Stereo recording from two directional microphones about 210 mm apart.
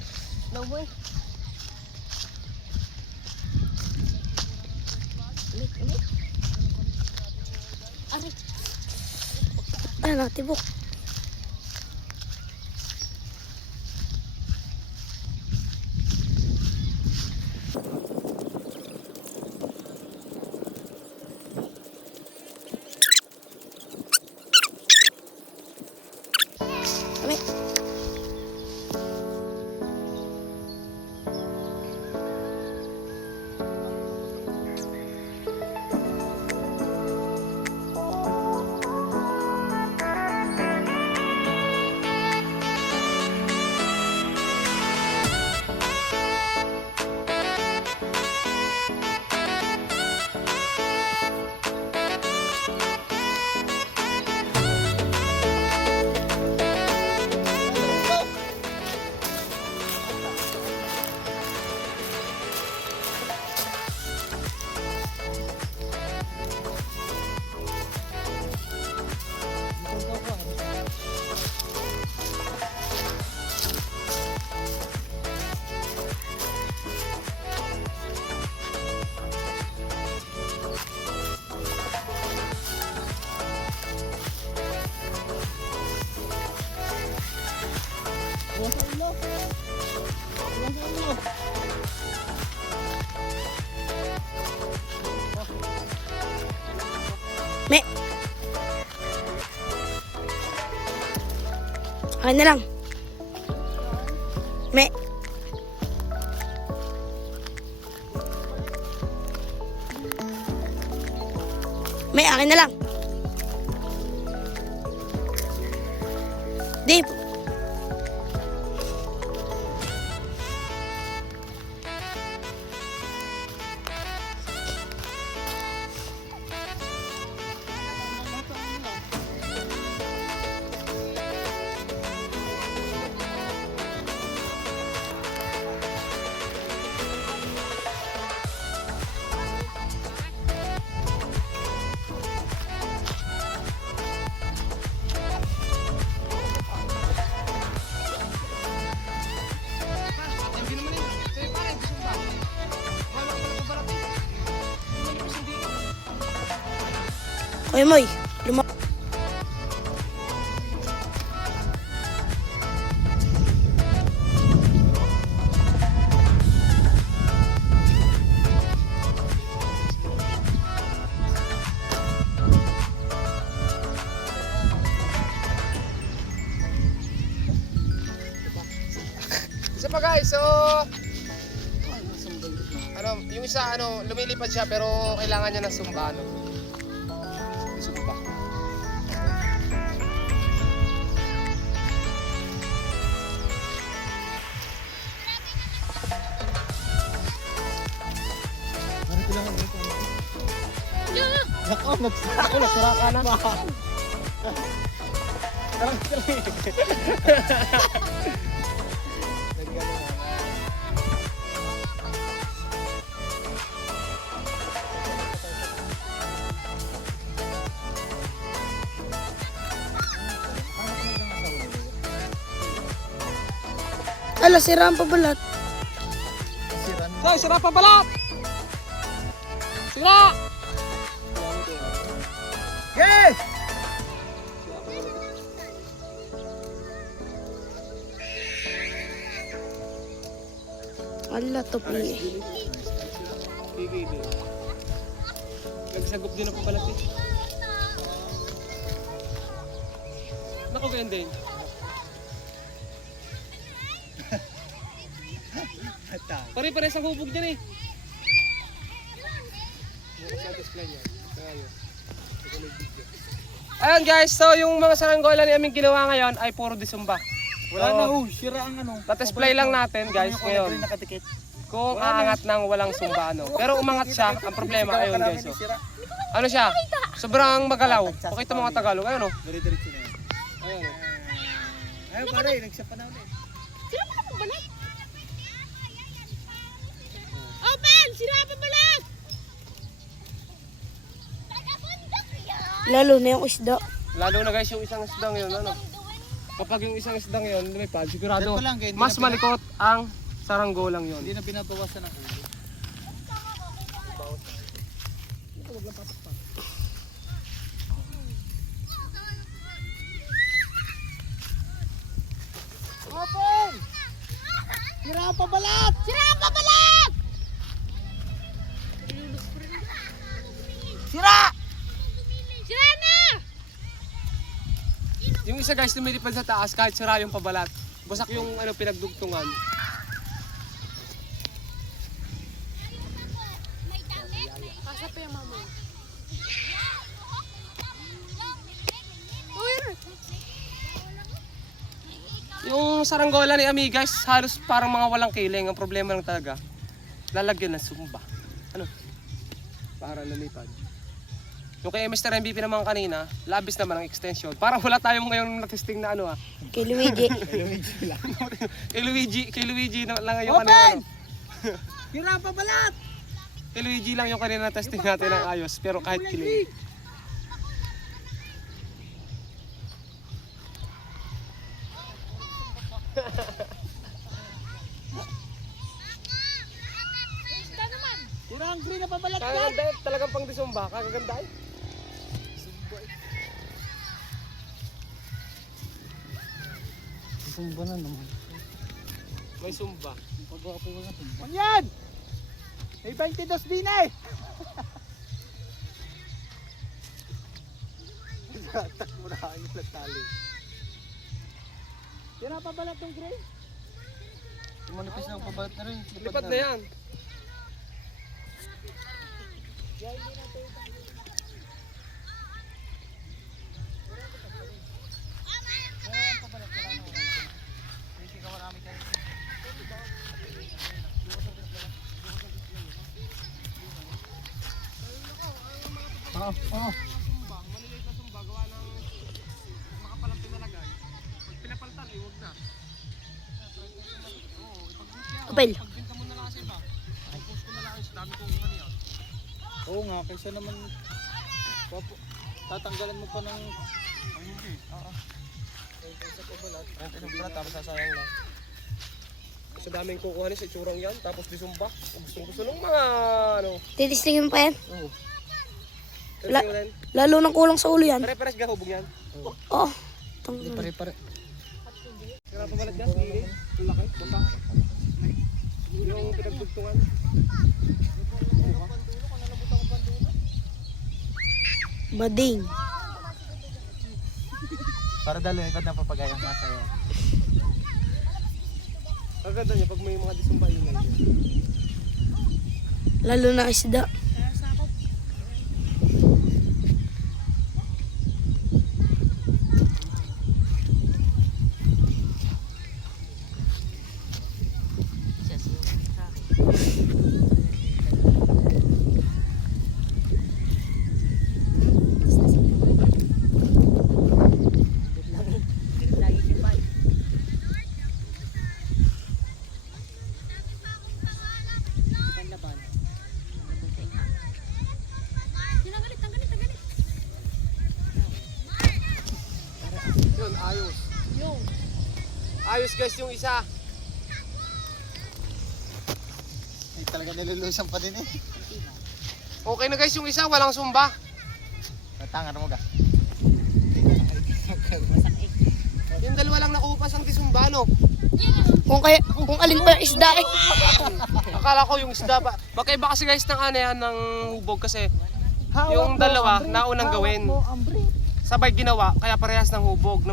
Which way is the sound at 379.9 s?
15° right (ahead or behind).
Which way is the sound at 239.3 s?
50° left (ahead or behind).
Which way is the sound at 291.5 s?
30° right (ahead or behind).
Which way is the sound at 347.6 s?
5° left (ahead or behind).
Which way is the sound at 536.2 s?
25° right (ahead or behind).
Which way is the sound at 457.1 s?
15° left (ahead or behind).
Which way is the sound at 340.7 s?
35° right (ahead or behind).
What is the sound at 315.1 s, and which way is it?
Speech, 45° right (ahead or behind).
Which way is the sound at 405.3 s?
5° left (ahead or behind).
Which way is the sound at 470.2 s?
40° left (ahead or behind).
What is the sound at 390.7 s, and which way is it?
Speech, 5° left (ahead or behind).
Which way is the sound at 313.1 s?
20° right (ahead or behind).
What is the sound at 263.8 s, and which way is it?
A man's voice, centre (ahead or behind).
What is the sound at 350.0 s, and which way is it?
Speech, 5° left (ahead or behind).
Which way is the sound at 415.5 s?
35° right (ahead or behind).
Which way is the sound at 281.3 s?
30° right (ahead or behind).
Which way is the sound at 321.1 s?
5° left (ahead or behind).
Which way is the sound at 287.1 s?
30° right (ahead or behind).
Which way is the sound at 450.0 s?
50° left (ahead or behind).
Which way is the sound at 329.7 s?
15° left (ahead or behind).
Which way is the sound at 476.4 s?
30° right (ahead or behind).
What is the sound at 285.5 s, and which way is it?
Music, 30° right (ahead or behind).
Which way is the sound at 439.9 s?
40° left (ahead or behind).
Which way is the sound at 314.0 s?
45° left (ahead or behind).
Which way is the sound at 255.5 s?
45° right (ahead or behind).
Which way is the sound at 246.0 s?
35° right (ahead or behind).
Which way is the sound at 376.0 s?
50° right (ahead or behind).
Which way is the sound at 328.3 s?
30° right (ahead or behind).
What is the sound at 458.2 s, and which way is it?
Speech, 50° left (ahead or behind).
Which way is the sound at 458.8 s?
45° left (ahead or behind).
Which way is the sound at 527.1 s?
20° right (ahead or behind).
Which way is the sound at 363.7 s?
5° right (ahead or behind).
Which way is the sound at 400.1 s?
65° left (ahead or behind).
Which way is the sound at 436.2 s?
25° right (ahead or behind).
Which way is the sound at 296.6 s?
40° left (ahead or behind).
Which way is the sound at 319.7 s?
50° right (ahead or behind).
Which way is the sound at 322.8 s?
30° right (ahead or behind).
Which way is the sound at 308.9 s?
45° left (ahead or behind).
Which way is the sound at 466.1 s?
50° right (ahead or behind).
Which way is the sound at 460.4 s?
Centre (ahead or behind).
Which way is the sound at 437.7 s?
Centre (ahead or behind).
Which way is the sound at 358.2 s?
5° left (ahead or behind).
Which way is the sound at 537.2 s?
45° right (ahead or behind).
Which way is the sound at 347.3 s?
20° left (ahead or behind).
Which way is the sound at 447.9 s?
55° left (ahead or behind).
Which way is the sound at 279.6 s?
45° right (ahead or behind).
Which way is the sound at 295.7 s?
15° right (ahead or behind).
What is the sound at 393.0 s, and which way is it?
Speech, 15° right (ahead or behind).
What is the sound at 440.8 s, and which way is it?
Music, 25° left (ahead or behind).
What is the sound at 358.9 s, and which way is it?
Speech, centre (ahead or behind).